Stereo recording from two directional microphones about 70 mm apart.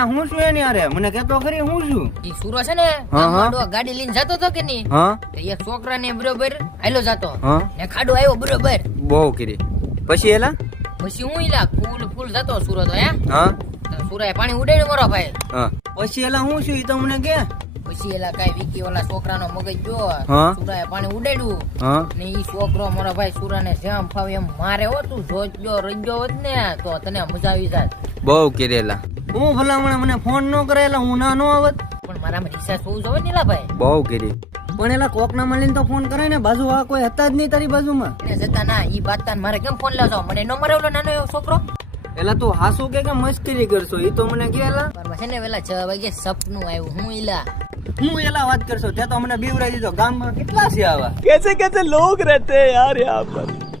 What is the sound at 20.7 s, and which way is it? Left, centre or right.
Speech, left.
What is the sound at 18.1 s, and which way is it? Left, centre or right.
Speech, left.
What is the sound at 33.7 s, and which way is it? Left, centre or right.
Speech, left.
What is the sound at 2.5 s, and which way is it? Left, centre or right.
Speech, left.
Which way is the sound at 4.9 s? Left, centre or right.
Left.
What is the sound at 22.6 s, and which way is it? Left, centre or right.
Speech, left.